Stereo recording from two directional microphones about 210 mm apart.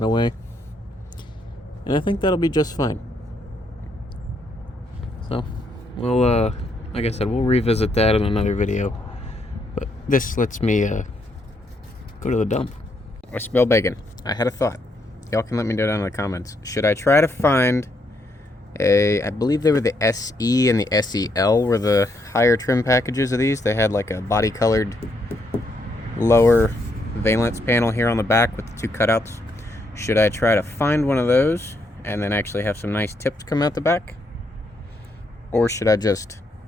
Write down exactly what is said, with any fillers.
away. And I think that'll be just fine. So, we'll, uh, like I said, we'll revisit that in another video. But this lets me, uh, go to the dump. I smell bacon. I had a thought. Y'all can let me know down in the comments. Should I try to find a, I believe they were the S E and the S E L were the higher trim packages of these. They had like a body colored lower valence panel here on the back with the two cutouts. Should I try to find one of those and then actually have some nice tips come out the back? Or should I just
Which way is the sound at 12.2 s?
35° left (ahead or behind).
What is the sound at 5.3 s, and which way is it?
Speech, 25° left (ahead or behind).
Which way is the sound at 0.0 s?
20° left (ahead or behind).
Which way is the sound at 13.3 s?
10° left (ahead or behind).